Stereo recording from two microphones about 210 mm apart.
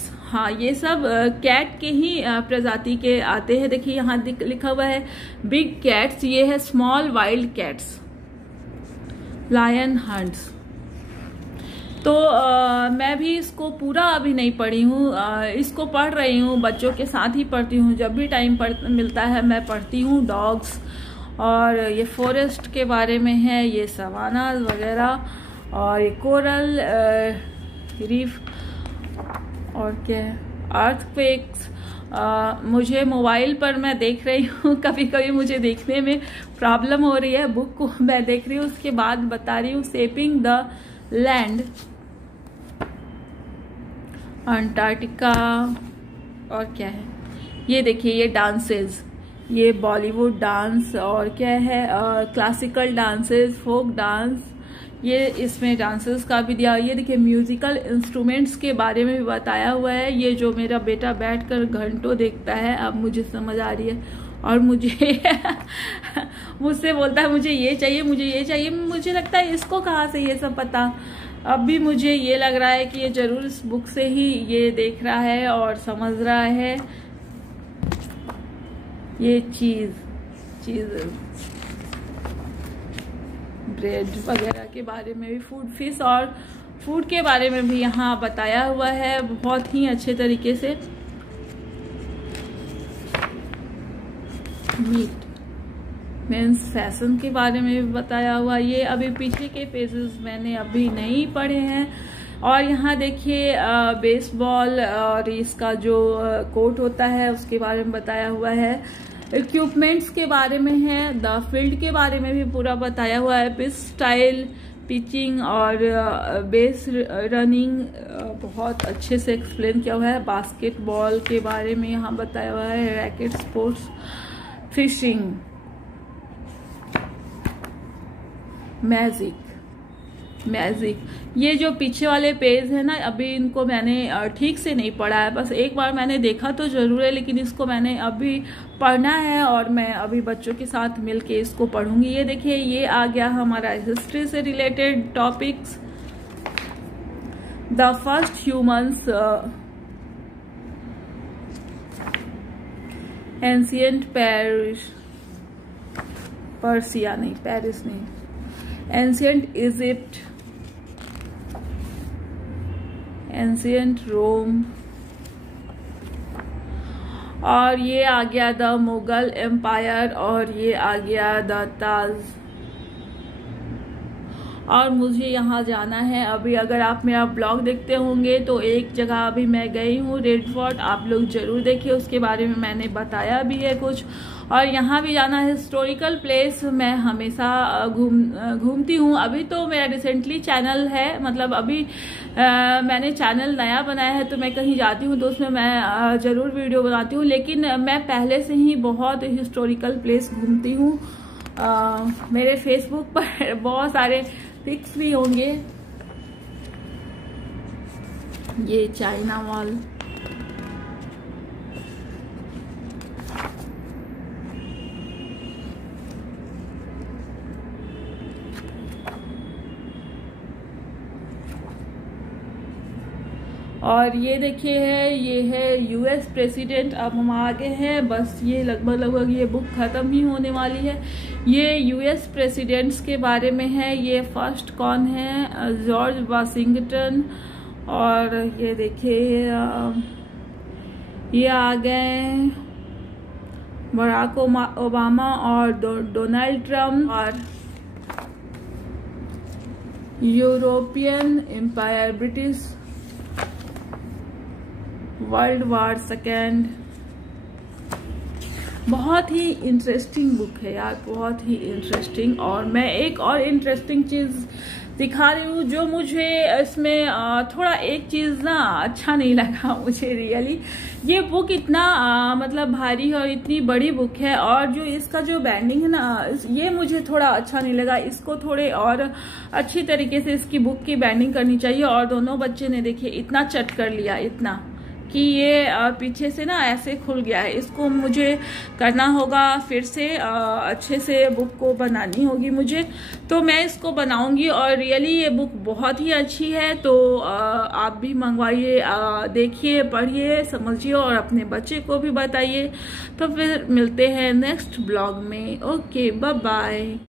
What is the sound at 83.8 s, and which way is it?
A woman's voice, 5° right (ahead or behind).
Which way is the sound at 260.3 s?
10° right (ahead or behind).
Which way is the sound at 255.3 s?
15° right (ahead or behind).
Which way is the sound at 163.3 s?
10° right (ahead or behind).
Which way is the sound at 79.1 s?
10° right (ahead or behind).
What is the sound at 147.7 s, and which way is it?
A woman's voice, 10° right (ahead or behind).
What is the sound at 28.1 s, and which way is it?
Speech, centre (ahead or behind).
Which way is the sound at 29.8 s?
15° right (ahead or behind).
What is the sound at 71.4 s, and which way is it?
A woman's voice, 5° right (ahead or behind).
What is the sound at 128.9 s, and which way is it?
Speech, 15° right (ahead or behind).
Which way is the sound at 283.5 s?
Centre (ahead or behind).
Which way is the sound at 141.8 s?
Centre (ahead or behind).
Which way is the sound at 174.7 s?
25° right (ahead or behind).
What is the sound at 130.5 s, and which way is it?
A woman's voice, centre (ahead or behind).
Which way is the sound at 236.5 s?
5° right (ahead or behind).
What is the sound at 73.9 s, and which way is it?
A woman's voice, 10° right (ahead or behind).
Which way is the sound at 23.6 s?
Centre (ahead or behind).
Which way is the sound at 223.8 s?
10° right (ahead or behind).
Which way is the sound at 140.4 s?
Centre (ahead or behind).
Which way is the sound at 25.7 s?
10° right (ahead or behind).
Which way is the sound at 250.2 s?
15° right (ahead or behind).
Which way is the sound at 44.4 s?
5° right (ahead or behind).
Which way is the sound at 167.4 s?
5° right (ahead or behind).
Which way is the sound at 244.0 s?
10° right (ahead or behind).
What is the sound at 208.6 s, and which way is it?
A woman's voice, 25° right (ahead or behind).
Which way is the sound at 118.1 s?
5° left (ahead or behind).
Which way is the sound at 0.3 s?
Centre (ahead or behind).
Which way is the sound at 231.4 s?
5° right (ahead or behind).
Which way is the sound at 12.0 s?
5° left (ahead or behind).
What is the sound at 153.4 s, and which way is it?
A woman's voice, 10° right (ahead or behind).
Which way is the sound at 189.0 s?
Centre (ahead or behind).